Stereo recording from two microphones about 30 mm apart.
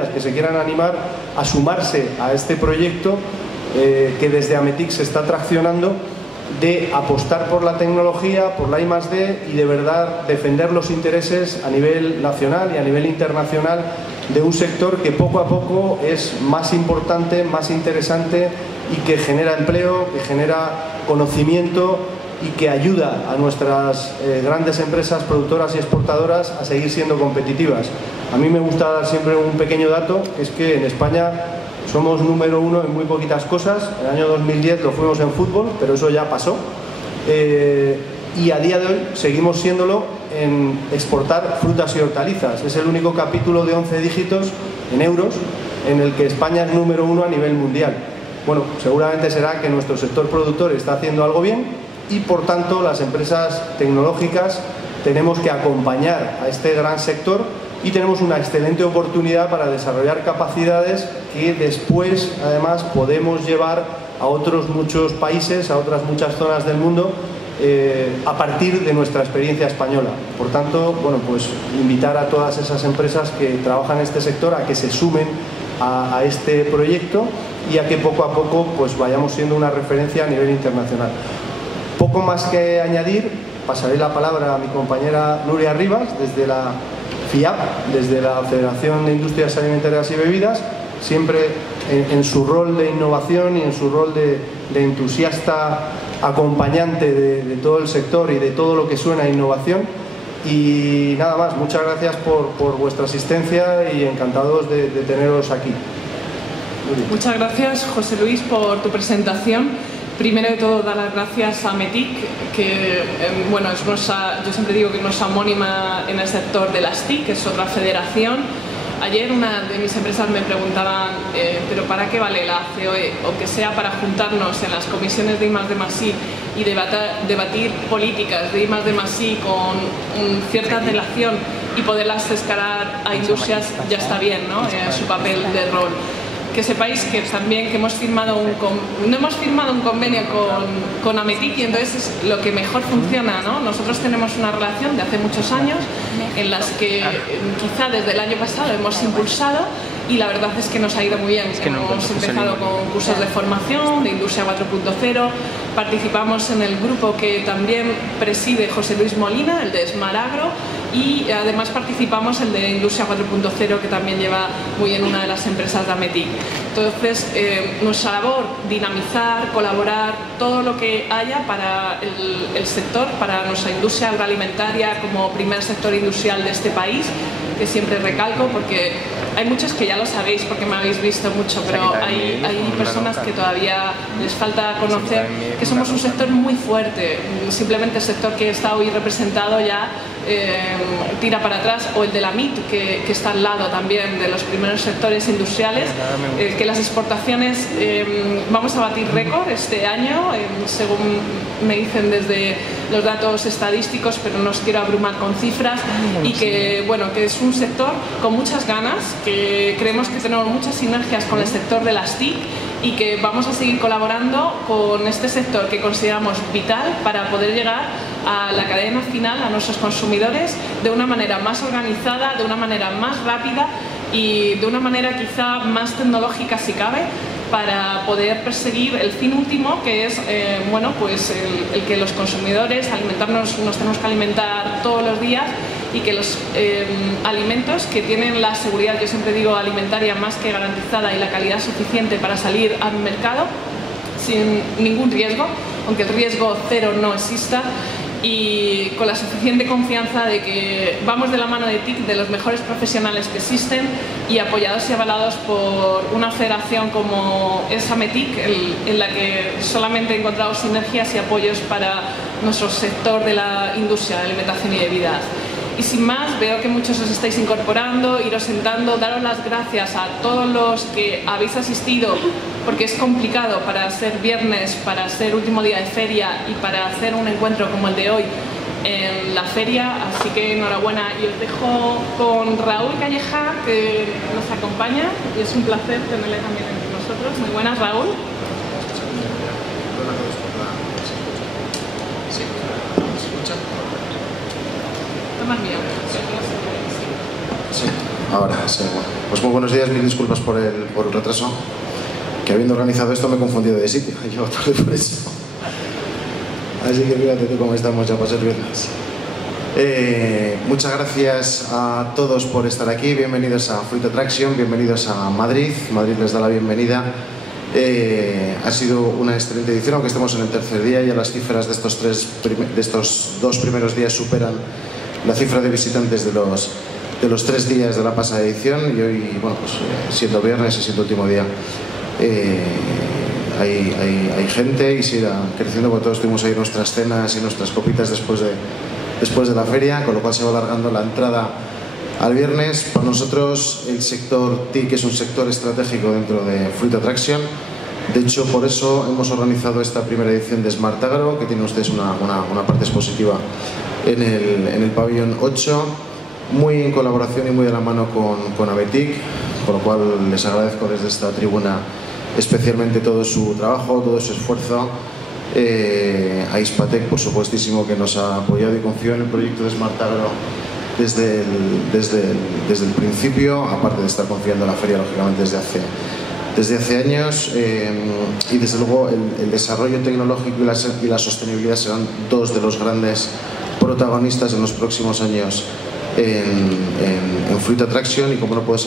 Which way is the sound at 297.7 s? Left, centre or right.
Left.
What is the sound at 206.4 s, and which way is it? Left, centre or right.
Speech, left.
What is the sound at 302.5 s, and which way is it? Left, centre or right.
A man's voice, left.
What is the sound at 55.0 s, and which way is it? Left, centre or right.
A man's voice, left.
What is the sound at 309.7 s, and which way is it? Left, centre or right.
A man's voice, left.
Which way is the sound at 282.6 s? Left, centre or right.
Left.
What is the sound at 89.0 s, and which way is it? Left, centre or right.
A man's voice, left.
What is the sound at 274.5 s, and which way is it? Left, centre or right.
Speech, left.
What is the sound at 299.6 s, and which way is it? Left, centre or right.
A man's voice, left.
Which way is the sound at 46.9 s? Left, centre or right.
Left.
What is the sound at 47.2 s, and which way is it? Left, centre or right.
A man's voice, left.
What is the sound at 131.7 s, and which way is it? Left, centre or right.
Speech, left.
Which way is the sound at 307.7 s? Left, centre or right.
Left.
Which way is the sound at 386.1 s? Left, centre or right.
Left.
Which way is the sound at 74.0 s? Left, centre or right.
Left.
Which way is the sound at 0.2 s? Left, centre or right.
Left.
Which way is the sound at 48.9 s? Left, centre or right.
Left.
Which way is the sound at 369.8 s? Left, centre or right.
Left.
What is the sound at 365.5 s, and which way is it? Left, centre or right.
A man's voice, left.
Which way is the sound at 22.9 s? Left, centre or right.
Left.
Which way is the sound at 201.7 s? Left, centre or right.
Left.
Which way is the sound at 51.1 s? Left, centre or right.
Left.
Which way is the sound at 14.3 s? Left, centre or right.
Left.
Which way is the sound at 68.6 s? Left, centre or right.
Left.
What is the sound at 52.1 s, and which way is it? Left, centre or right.
A man's voice, left.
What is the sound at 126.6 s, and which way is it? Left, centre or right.
Speech, left.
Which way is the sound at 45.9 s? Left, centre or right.
Left.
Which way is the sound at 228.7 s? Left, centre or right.
Left.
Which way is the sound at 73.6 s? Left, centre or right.
Left.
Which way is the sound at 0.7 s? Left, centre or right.
Left.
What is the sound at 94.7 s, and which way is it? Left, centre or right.
A man's voice, left.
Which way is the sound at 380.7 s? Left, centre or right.
Left.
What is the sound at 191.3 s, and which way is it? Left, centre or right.
A woman's voice, left.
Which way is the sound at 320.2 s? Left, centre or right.
Left.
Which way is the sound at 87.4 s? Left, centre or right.
Left.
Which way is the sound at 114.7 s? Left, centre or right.
Left.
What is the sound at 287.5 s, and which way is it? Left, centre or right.
Speech, left.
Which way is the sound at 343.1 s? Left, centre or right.
Left.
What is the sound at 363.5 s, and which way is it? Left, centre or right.
A man's voice, left.